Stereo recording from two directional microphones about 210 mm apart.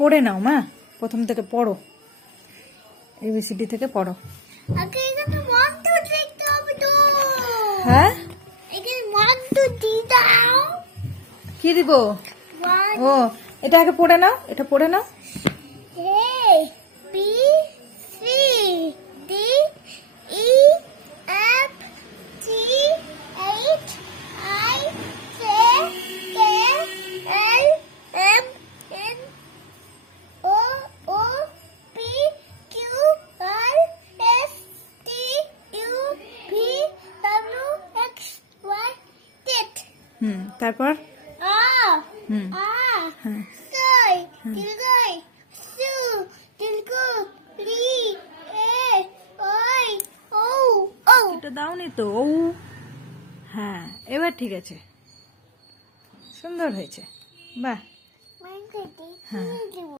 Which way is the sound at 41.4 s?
30° right (ahead or behind).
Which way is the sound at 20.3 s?
45° right (ahead or behind).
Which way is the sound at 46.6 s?
35° right (ahead or behind).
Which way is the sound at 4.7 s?
55° right (ahead or behind).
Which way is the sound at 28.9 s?
35° right (ahead or behind).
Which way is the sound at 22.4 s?
35° right (ahead or behind).